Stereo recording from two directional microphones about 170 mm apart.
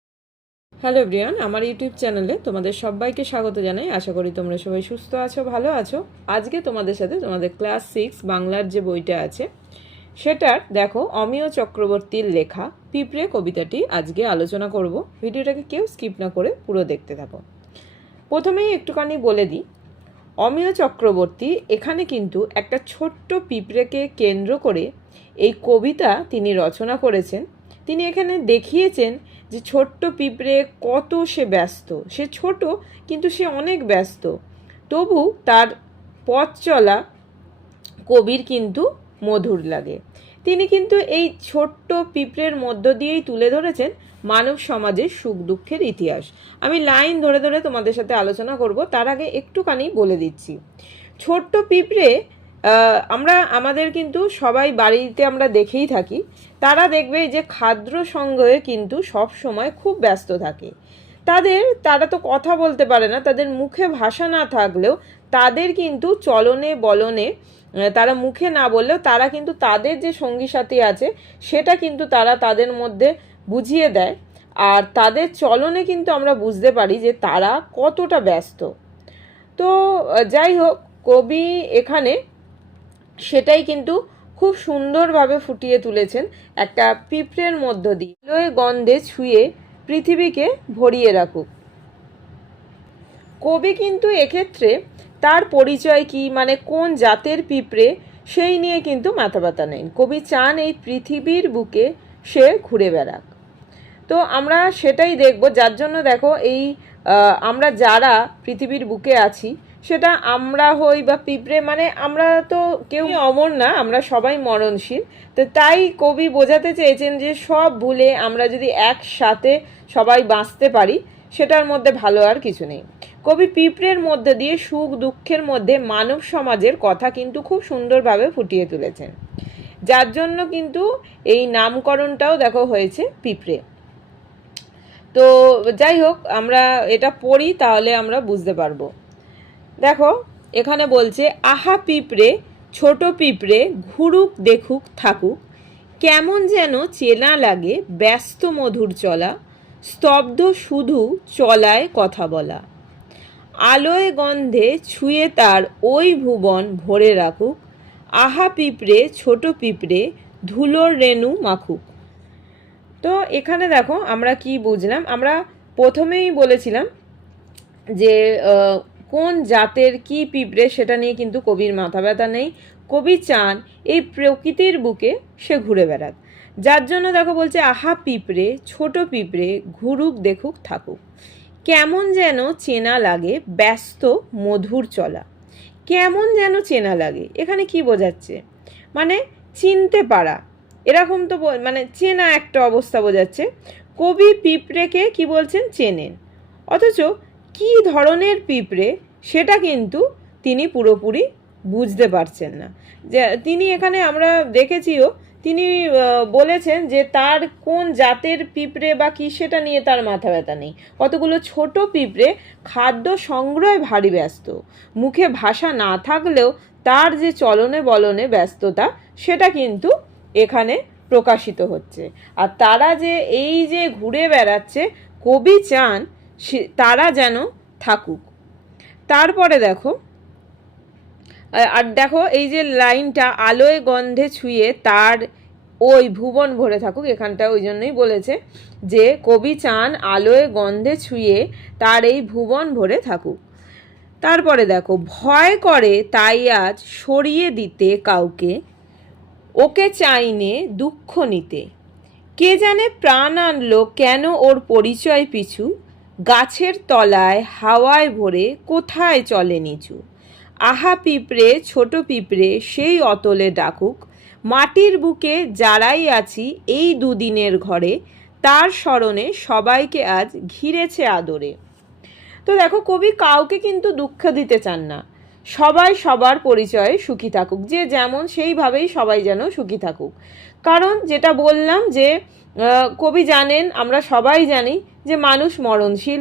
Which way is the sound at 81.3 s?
40° right (ahead or behind).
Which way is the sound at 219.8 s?
40° right (ahead or behind).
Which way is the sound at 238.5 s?
70° right (ahead or behind).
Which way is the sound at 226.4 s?
50° right (ahead or behind).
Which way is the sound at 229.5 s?
50° right (ahead or behind).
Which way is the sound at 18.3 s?
45° right (ahead or behind).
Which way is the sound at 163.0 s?
45° right (ahead or behind).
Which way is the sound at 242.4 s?
70° right (ahead or behind).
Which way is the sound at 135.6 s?
45° right (ahead or behind).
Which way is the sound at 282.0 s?
10° left (ahead or behind).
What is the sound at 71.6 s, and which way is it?
A woman's voice, 50° right (ahead or behind).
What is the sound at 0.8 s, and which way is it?
Speech, 35° right (ahead or behind).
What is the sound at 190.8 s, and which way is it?
A woman's voice, 55° right (ahead or behind).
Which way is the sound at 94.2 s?
40° right (ahead or behind).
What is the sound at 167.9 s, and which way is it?
A woman's voice, 55° right (ahead or behind).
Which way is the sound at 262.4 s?
55° right (ahead or behind).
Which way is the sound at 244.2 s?
60° right (ahead or behind).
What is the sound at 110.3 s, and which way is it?
A woman's voice, 55° right (ahead or behind).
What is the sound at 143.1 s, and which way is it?
A woman's voice, 45° right (ahead or behind).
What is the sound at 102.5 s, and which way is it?
Speech, 15° left (ahead or behind).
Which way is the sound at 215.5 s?
50° right (ahead or behind).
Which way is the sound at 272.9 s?
45° right (ahead or behind).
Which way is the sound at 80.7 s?
10° right (ahead or behind).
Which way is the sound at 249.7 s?
50° right (ahead or behind).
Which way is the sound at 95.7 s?
40° right (ahead or behind).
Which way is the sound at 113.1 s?
40° right (ahead or behind).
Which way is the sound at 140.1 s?
35° right (ahead or behind).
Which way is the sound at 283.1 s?
50° right (ahead or behind).